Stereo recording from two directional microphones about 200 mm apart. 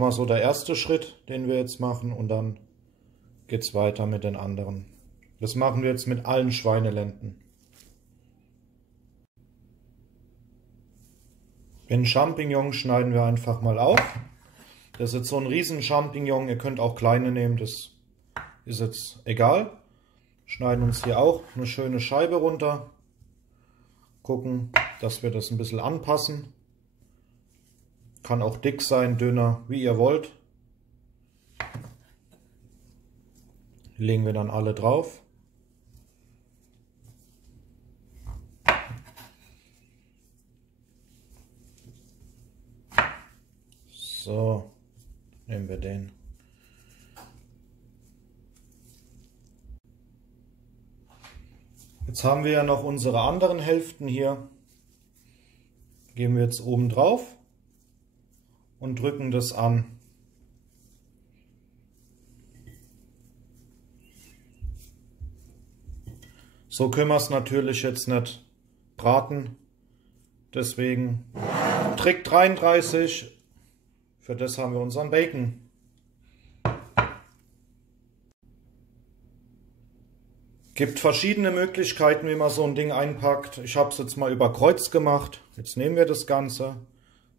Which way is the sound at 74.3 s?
30° right (ahead or behind).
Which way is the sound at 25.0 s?
40° right (ahead or behind).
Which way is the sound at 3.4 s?
30° right (ahead or behind).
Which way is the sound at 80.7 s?
40° right (ahead or behind).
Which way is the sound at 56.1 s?
45° right (ahead or behind).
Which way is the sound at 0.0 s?
30° right (ahead or behind).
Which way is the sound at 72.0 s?
35° right (ahead or behind).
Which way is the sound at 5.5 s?
45° right (ahead or behind).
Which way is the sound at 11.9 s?
45° right (ahead or behind).